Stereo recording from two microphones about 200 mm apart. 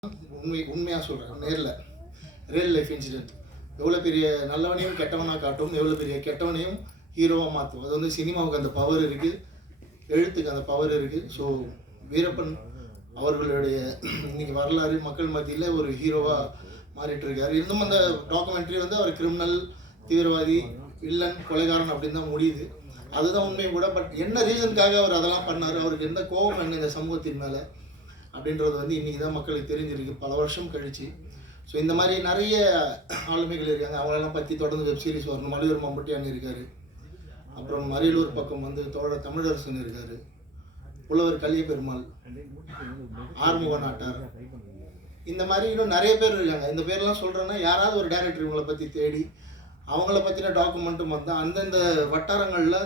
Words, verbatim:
உண்மை உண்மையாக சொல்கிறேன், நேரில் ரியல் லைஃப் இன்சிடென்ட். எவ்வளோ பெரிய நல்லவனையும் கெட்டவனாக காட்டும், எவ்வளோ பெரிய கெட்டவனையும் ஹீரோவாக மாற்றும். அது வந்து சினிமாவுக்கு அந்த பவர் இருக்குது, எழுத்துக்கு அந்த பவர் இருக்குது. ஸோ வீரப்பன் அவர்களுடைய இன்றைக்கி வரலாறு மக்கள் மத்தியில் ஒரு ஹீரோவாக மாறிட்டு இருக்காரு. இருந்தும் அந்த டாக்குமெண்ட்ரி வந்து அவர் கிரிமினல், தீவிரவாதி, வில்லன், கொலைகாரன் அப்படின்னு தான் முடியுது. அதுதான் உண்மையும் கூட. பட் என்ன ரீசனுக்காக அவர் அதெல்லாம் பண்ணார், அவருக்கு எந்த கோபம் என்ன இந்த சமூகத்தின் மேலே அப்படின்றது வந்து இன்றைக்கி தான் மக்களுக்கு தெரிஞ்சிருக்கு, பல வருஷம் கழித்து. ஸோ இந்த மாதிரி நிறைய ஆளுமைகள் இருக்காங்க, அவங்களெல்லாம் பற்றி தொடர்ந்து வெப்சீரிஸ் வரணும். மலையூர் மம்பட்டியான் இருக்கார், அப்புறம் அரியலூர் பக்கம் வந்து தோழ தமிழரசன் இருக்கார், புலவர் கலிய பெருமாள், ஆறுமுக நாட்டார், இந்த மாதிரி இன்னும் நிறைய பேர் இருக்காங்க. இந்த பேர்லாம் சொல்கிறேன்னா யாராவது ஒரு டைரக்டர் இவங்களை பற்றி தேடி அவங்கள பற்றின டாக்குமெண்ட்டும் வந்தால் அந்தந்த வட்டாரங்களில்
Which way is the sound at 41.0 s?
65° right (ahead or behind).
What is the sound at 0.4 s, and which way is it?
A man's voice, 65° right (ahead or behind).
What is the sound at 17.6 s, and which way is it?
A man's voice, 65° right (ahead or behind).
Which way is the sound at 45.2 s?
65° right (ahead or behind).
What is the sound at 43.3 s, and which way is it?
A man's voice, 65° right (ahead or behind).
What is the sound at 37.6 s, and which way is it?
A man's voice, 65° right (ahead or behind).